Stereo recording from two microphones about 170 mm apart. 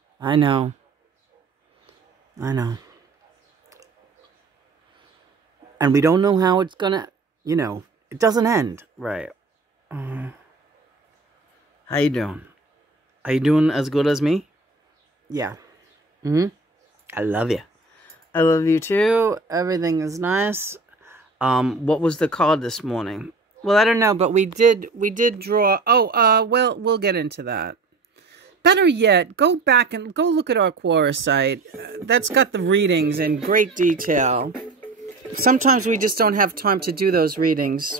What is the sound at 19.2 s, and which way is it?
Speech, 20° right (ahead or behind).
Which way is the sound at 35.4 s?
50° right (ahead or behind).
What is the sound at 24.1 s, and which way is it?
Speech, 45° right (ahead or behind).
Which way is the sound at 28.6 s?
90° right.